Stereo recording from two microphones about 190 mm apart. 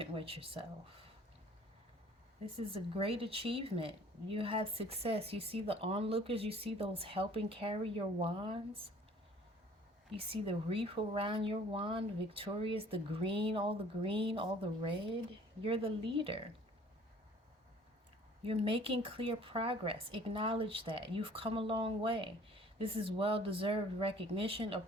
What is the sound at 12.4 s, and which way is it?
Speech, 30° right (ahead or behind).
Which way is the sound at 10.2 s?
30° right (ahead or behind).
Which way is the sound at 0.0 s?
30° right (ahead or behind).